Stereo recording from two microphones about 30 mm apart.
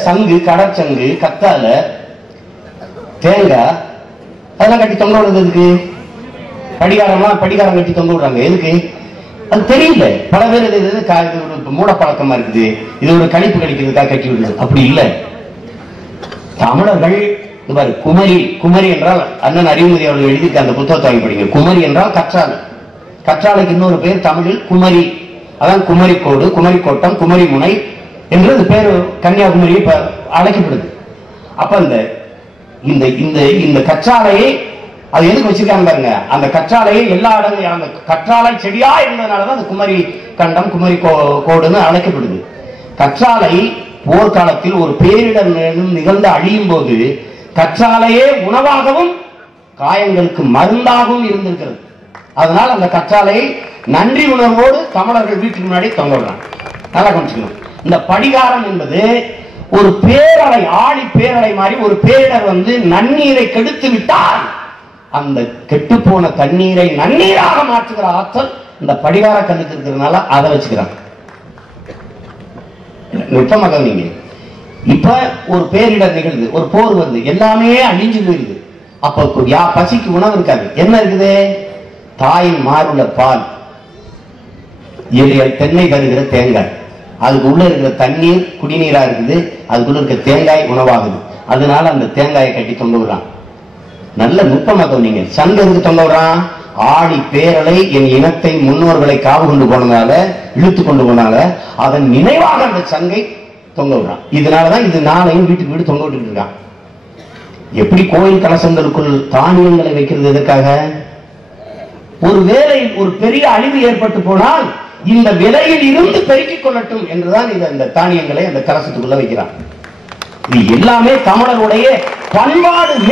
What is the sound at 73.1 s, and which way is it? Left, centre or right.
A man's voice, centre.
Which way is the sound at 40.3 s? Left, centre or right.
Right.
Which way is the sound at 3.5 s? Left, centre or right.
Centre.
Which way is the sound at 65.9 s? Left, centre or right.
Centre.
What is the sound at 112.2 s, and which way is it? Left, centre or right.
A man's voice, centre.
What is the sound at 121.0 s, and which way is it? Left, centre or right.
A man's voice, centre.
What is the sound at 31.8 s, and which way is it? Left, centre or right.
A man's voice, centre.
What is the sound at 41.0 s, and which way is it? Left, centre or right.
A man's voice, centre.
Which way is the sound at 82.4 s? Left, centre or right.
Centre.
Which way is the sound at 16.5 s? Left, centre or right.
Centre.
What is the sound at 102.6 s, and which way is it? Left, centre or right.
A man's voice, centre.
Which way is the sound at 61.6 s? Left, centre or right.
Centre.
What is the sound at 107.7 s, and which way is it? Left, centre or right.
A man's voice, centre.